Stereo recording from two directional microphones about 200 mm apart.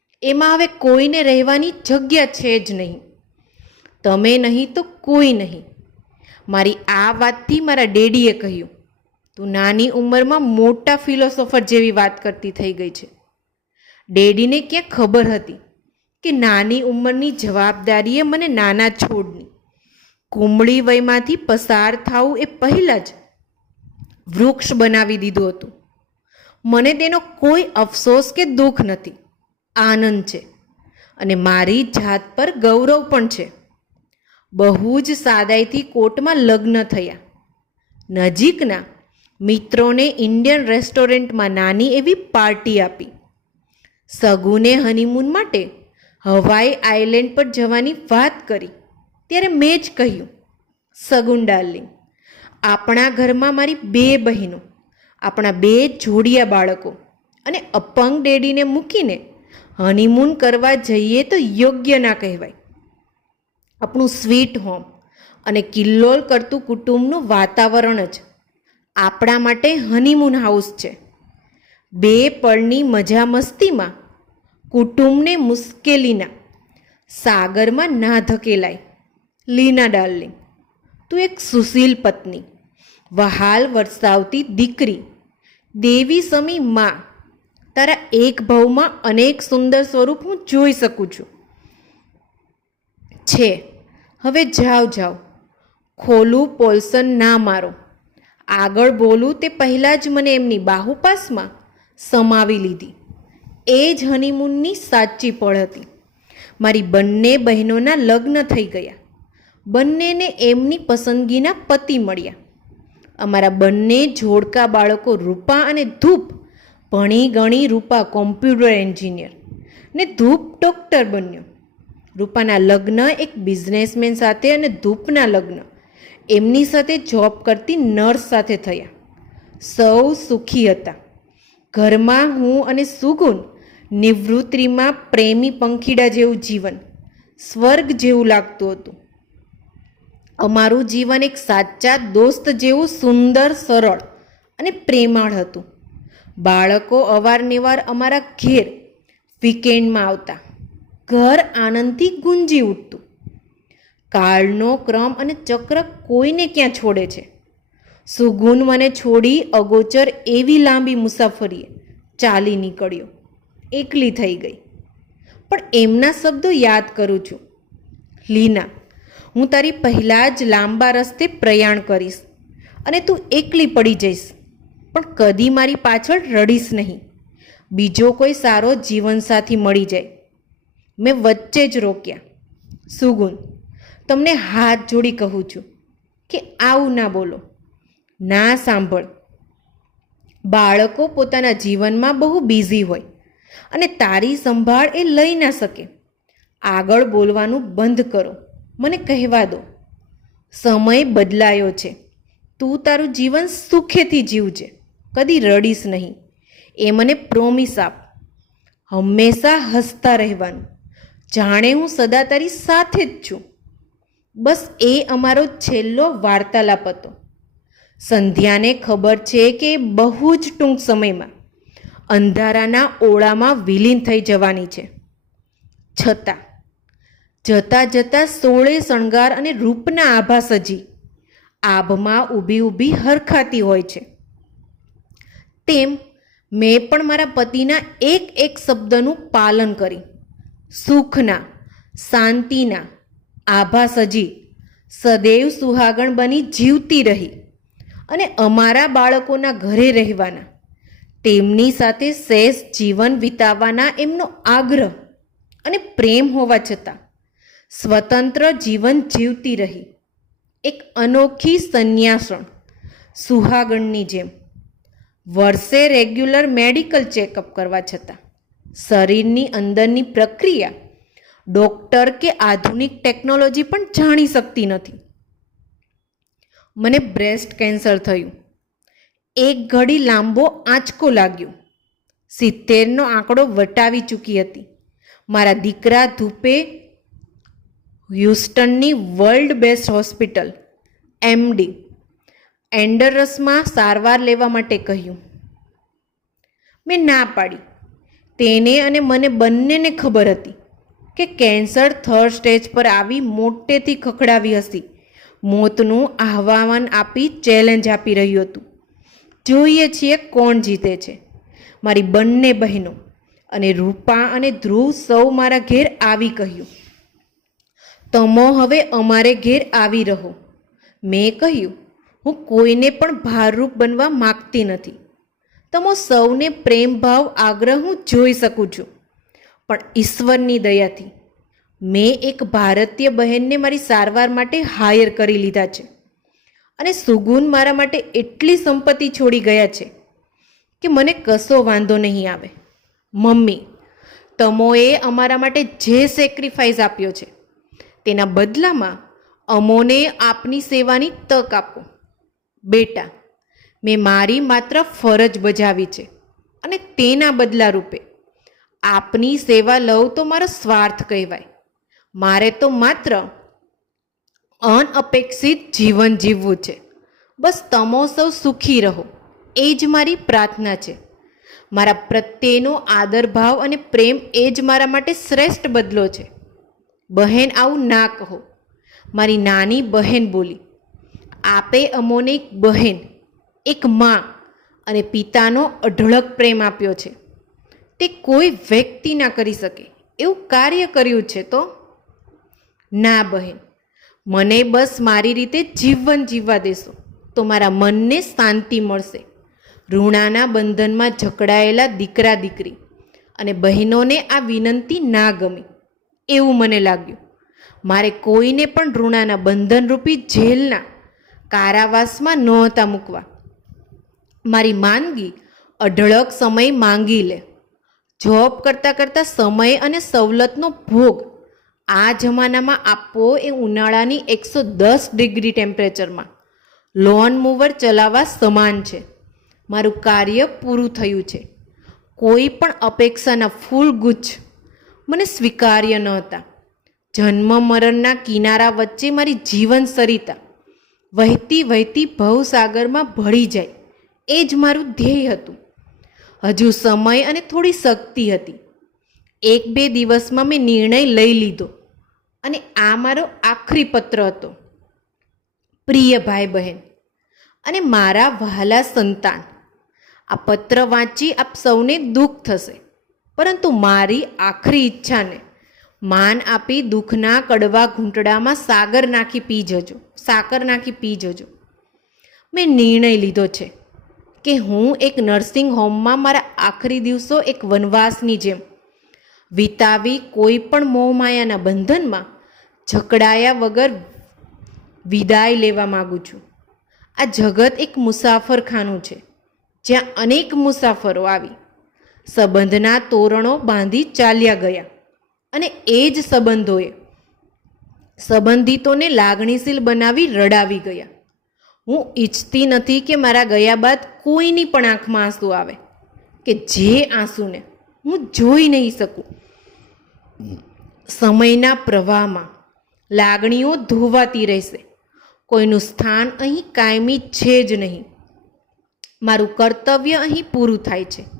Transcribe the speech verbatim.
એમાં હવે કોઈને રહેવાની જગ્યા છે જ નહીં. તમે નહીં તો કોઈ નહીં. મારી આ વાતથી મારા ડેડીએ કહ્યું, તું નાની ઉંમરમાં મોટા ફિલોસોફર જેવી વાત કરતી થઈ ગઈ છે. ડેડીને ક્યાં ખબર હતી કે નાની ઉંમરની જવાબદારીએ મને નાના છોડની કુમળી વયમાંથી પસાર થવું એ પહેલાં જ વૃક્ષ બનાવી દીધું હતું. મને તેનો કોઈ અફસોસ કે દુઃખ નથી, આનંદ છે અને મારી જાત પર ગૌરવ પણ છે. બહુ જ સાદાઈથી કોર્ટમાં લગ્ન થયા. નજીકના મિત્રોને ઇન્ડિયન રેસ્ટોરન્ટમાં નાની એવી પાર્ટી આપી. સગુને હનીમૂન માટે હવાઈ આઇલેન્ડ પર જવાની વાત કરી ત્યારે મેં જ કહ્યું, સગુન ડાર્લિંગ, આપણા ઘરમાં મારી બે બહેનો, આપણા બે જોડિયા બાળકો અને અપંગ ડેડીને મૂકીને હનીમૂન કરવા જઈએ તો યોગ્ય ના કહેવાય. આપણું સ્વીટ હોમ અને કિલ્લોલ કરતું કુટુંબનું વાતાવરણ જ આપણા માટે હનીમૂન હાઉસ છે. બે પળની મજા મસ્તીમાં કુટુંબને મુશ્કેલીના સાગરમાં ના ધકેલાય. લીના ડાર્લિંગ, તું એક સુશીલ પત્ની, વહાલ વરસાવતી દીકરી, દેવી સમી માં. તારા એક ભાવમાં અનેક સુંદર સ્વરૂપ હું જોઈ શકું છું. છે હવે જાઓ જાઓ, ખોલું પોલસન ના મારો. આગળ બોલું તે પહેલાં જ મને એમની બાહુપાસમાં સમાવી લીધી. એ જ હનીમૂનની સાચી પળ હતી. મારી બંને બહેનોના લગ્ન થઈ ગયા. બંનેને એમની પસંદગીના પતિ મળ્યા. અમારા બંને જોડકા બાળકો રૂપા અને ધૂપ ભણી ગણી રૂપા કોમ્પ્યુટર એન્જિનિયર ને ધૂપ ડૉક્ટર બન્યો. રૂપાના લગ્ન એક બિઝનેસમેન સાથે અને ધૂપના લગ્ન એમની સાથે જોબ કરતી નર્સ સાથે થયા. સૌ સુખી હતા. ઘરમાં હું અને સુગુન નિવૃત્તિમાં પ્રેમી પંખીડા જેવું જીવન સ્વર્ગ જેવું લાગતું હતું. અમારું જીવન એક સાચા દોસ્ત જેવું સુંદર, સરળ અને પ્રેમાળ હતું. બાળકો અવારનવાર અમારા ઘેર વીકેન્ડમાં આવતા. ઘર આનંદથી ગુંજી ઉઠતું. કાળનો ક્રમ અને ચક્ર કોઈને ક્યાં છોડે છે. સુગુન મને છોડી અગોચર એવી લાંબી મુસાફરીએ ચાલી નીકળ્યો. એકલી થઈ ગઈ. પણ એમના શબ્દો યાદ કરું છું. લીના, હું તારી પહેલાં જ લાંબા રસ્તે પ્રયાણ કરીશ અને તું એકલી પડી જઈશ, પણ કદી મારી પાછળ રડીશ નહીં. બીજો કોઈ સારો જીવનસાથી મળી જાય. મેં વચ્ચે જ રોક્યા. સુગુન, તમને હાથ જોડી કહું છું કે આવું ના બોલો, ના સાંભળ. બાળકો પોતાના જીવનમાં બહુ બિઝી હોય અને તારી સંભાળ એ લઈ ના શકે. આગળ બોલવાનું બંધ કરો, મને કહેવા દો. સમય બદલાયો છે. તું તારું જીવન સુખેથી જીવજે, કદી રડીશ નહીં. એ મને પ્રોમિસ આપ. હંમેશા હસતા રહેવાનું, જાણે હું સદા તારી સાથે જ છું. બસ એ અમારો છેલ્લો વાર્તાલાપ હતો. સંધ્યાને ખબર છે કે બહુ જ ટૂંક સમયમાં અંધારાના ઓળામાં વિલીન થઈ જવાની છે. છતાં જતાં જતાં સોળે શણગાર અને રૂપના આભા સજી આભમાં ઊભી ઊભી હરખાતી હોય છે. તેમ મેં પણ મારા પતિના એક એક શબ્દનું પાલન કરી સુખના, શાંતિના આભા સજી સદૈવ સુહાગણ બની જીવતી રહી અને અમારા બાળકોના ઘરે રહેવાના, તેમની સાથે શેષ જીવન વિતાવવાના એમનો આગ્રહ અને પ્રેમ હોવા છતાં સ્વતંત્ર જીવન જીવતી રહી. એક અનોખી સંન્યાસણ સુહાગણની જેમ. વર્ષે રેગ્યુલર મેડિકલ ચેકઅપ કરવા છતાં શરીરની અંદરની પ્રક્રિયા ડૉક્ટર કે આધુનિક ટેકનોલોજી પણ જાણી શકતી નથી. મને બ્રેસ્ટ કેન્સર થયું. એક ઘડી લાંબો આંચકો લાગ્યો. સિત્તેરનો આંકડો વટાવી ચૂકી હતી. મારા દીકરા ધૂપે હ્યુસ્ટનની વર્લ્ડ બેસ્ટ હોસ્પિટલ એમડી એન્ડરસમાં સારવાર લેવા માટે કહ્યું. મેં ના પાડી. તેને અને મને બંનેને ખબર હતી કે કેન્સર થર્ડ સ્ટેજ પર આવી મોટેથી ખખડાવી હશે. મોતનું આહ્વાન આપી ચેલેન્જ આપી રહ્યું હતું. જોઈએ છીએ કોણ જીતે છે. મારી બંને બહેનો અને રૂપા અને ધ્રુવ સૌ મારા ઘેર આવી કહ્યું. તમો હવે અમારે ઘેર આવી રહો. મેં કહ્યું, હું કોઈને પણ ભારરૂપ બનવા માગતી નથી. તમો સૌને પ્રેમ ભાવ આગ્રહ હું જોઈ શકું છું, પણ ઈશ્વરની દયાથી મેં એક ભારતીય બહેનને મારી સારવાર માટે હાયર કરી લીધા છે. અને સુગુન મારા માટે એટલી સંપત્તિ છોડી ગયા છે કે મને કશો વાંધો નહીં આવે. મમ્મી, તમોએ અમારા માટે જે સેક્રિફાઈસ આપ્યો છે તેના બદલામાં અમોને આપની સેવાની તક આપો. બેટા, મેં મારી માત્ર ફરજ બજાવી છે અને તેના બદલા રૂપે આપની સેવા લઉં તો મારો સ્વાર્થ કહેવાય. મારે તો માત્ર અનઅપેક્ષિત જીવન જીવવું છે. બસ તમો સૌ સુખી રહો, એ જ મારી પ્રાર્થના છે. મારા પ્રત્યેનો આદર ભાવ અને પ્રેમ એ જ મારા માટે શ્રેષ્ઠ બદલો છે. બહેન, આવું ના કહો. મારી નાની બહેન બોલી. આપે અમોને એક બહેન, એક મા અને પિતાનો અઢળક પ્રેમ આપ્યો છે. તે કોઈ વ્યક્તિ ના કરી શકે એવું કાર્ય કર્યું છે. તો ના બહેન, મને બસ મારી રીતે જીવન જીવવા દેશો તો મારા મનને શાંતિ મળશે. ઋણાના બંધનમાં જકડાયેલા દીકરા દીકરી અને બહેનોને આ વિનંતી ના ગમી એવું મને લાગ્યું. મારે કોઈને પણ ઋણાના બંધનરૂપી જેલના કારાવાસમાં નહોતા મૂકવા. મારી માંદગી અઢળક સમય માંગી લે. જોબ કરતાં કરતાં સમય અને સવલતનો ભોગ આ જમાનામાં આપવો એ ઉનાળાની એકસો દસ ડિગ્રી ટેમ્પરેચરમાં લોન મૂવર ચલાવવા સમાન છે. મારું કાર્ય પૂરું થયું છે. કોઈ પણ અપેક્ષાના ફૂલ ગુચ્છ મને સ્વીકાર્ય ન હતા. જન્મ મરણના કિનારા વચ્ચે મારી જીવન સરિતા વહેતી વહેતી ભવસાગરમાં ભળી જાય એ જ મારું ધ્યેય હતું. હજુ સમય અને થોડી શક્તિ હતી. એક બે દિવસમાં મેં નિર્ણય લઈ લીધો અને આ મારો આખરી પત્ર હતો. પ્રિય ભાઈ બહેન અને મારા વહાલા સંતાન, આ પત્ર વાંચી આપ સૌને દુઃખ થશે, પરંતુ મારી આખરી ઈચ્છાને માન આપી દુઃખના કડવા ઘૂંટડામાં સાગર નાખી પી જજો સાકર નાખી પી જજો. મેં નિર્ણય લીધો છે કે હું એક નર્સિંગ હોમમાં મારા આખરી દિવસો એક વનવાસની જેમ વિતાવી કોઈ પણ મોહમાયાના બંધનમાં જકડાયા વગર વિદાય લેવા માગું છું. આ જગત એક મુસાફરખાનું છે જ્યાં અનેક મુસાફરો આવી સંબંધના તોરણો બાંધી ચાલ્યા ગયા અને એ જ સંબંધોએ સંબંધિતોને લાગણીશીલ બનાવી રડાવી ગયા. હું ઈચ્છતી નથી કે મારા ગયા બાદ કોઈની પણ આંખમાં આંસુ આવે કે જે આંસુને હું જોઈ નહીં શકું. સમયના પ્રવાહમાં લાગણીઓ ધોવાતી રહેશે. કોઈનું સ્થાન અહીં કાયમી છે જ નહીં. મારું કર્તવ્ય અહીં પૂરું થાય છે.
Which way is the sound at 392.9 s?
40° left (ahead or behind).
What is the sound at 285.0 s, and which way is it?
A woman's voice, 45° left (ahead or behind).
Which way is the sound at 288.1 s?
40° left (ahead or behind).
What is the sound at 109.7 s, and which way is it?
A woman's voice, 35° left (ahead or behind).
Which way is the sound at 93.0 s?
45° left (ahead or behind).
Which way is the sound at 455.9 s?
40° left (ahead or behind).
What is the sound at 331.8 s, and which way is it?
A woman's voice, 45° left (ahead or behind).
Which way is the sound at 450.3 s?
40° left (ahead or behind).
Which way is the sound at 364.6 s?
45° left (ahead or behind).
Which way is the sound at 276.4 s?
45° left (ahead or behind).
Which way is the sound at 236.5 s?
45° left (ahead or behind).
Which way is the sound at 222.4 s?
50° left (ahead or behind).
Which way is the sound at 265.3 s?
45° left (ahead or behind).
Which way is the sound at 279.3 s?
45° left (ahead or behind).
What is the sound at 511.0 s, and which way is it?
A woman's voice, 45° left (ahead or behind).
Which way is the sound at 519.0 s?
40° left (ahead or behind).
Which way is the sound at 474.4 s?
40° left (ahead or behind).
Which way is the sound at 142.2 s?
40° left (ahead or behind).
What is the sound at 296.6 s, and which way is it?
A woman's voice, 45° left (ahead or behind).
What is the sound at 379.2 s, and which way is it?
A woman's voice, 45° left (ahead or behind).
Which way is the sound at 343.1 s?
35° left (ahead or behind).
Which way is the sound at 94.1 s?
40° left (ahead or behind).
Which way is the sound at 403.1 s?
40° left (ahead or behind).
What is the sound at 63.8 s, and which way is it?
A woman's voice, 40° left (ahead or behind).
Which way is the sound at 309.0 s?
35° left (ahead or behind).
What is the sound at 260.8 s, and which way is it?
A woman's voice, 40° left (ahead or behind).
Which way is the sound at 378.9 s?
40° left (ahead or behind).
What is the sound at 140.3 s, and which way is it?
A woman's voice, 40° left (ahead or behind).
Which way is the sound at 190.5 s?
40° left (ahead or behind).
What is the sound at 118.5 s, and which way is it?
A woman's voice, 40° left (ahead or behind).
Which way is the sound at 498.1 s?
40° left (ahead or behind).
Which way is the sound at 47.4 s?
45° left (ahead or behind).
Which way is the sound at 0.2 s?
35° left (ahead or behind).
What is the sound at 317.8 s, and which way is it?
A woman's voice, 40° left (ahead or behind).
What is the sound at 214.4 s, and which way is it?
A woman's voice, 40° left (ahead or behind).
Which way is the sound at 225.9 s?
45° left (ahead or behind).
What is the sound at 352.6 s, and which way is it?
A woman's voice, 45° left (ahead or behind).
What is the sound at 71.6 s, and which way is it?
A woman's voice, 45° left (ahead or behind).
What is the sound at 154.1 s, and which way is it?
A woman's voice, 45° left (ahead or behind).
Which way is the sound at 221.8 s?
35° left (ahead or behind).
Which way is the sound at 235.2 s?
45° left (ahead or behind).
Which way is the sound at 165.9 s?
40° left (ahead or behind).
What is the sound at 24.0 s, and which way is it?
A woman's voice, 45° left (ahead or behind).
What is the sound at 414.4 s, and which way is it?
A woman's voice, 45° left (ahead or behind).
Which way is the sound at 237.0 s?
40° left (ahead or behind).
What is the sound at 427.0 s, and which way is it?
A woman's voice, 45° left (ahead or behind).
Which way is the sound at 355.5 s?
45° left (ahead or behind).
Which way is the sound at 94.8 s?
40° left (ahead or behind).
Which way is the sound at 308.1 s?
45° left (ahead or behind).